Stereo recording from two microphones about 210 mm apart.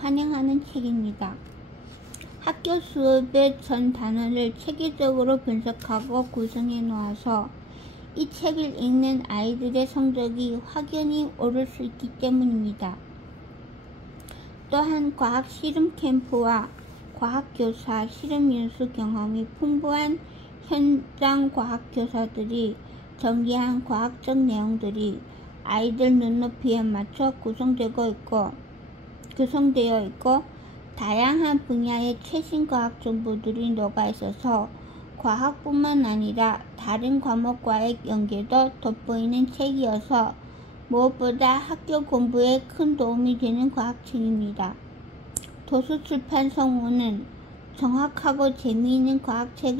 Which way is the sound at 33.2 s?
30° right (ahead or behind).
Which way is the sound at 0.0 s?
30° right (ahead or behind).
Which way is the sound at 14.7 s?
30° right (ahead or behind).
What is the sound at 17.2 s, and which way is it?
A woman's voice, 30° right (ahead or behind).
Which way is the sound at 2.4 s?
30° right (ahead or behind).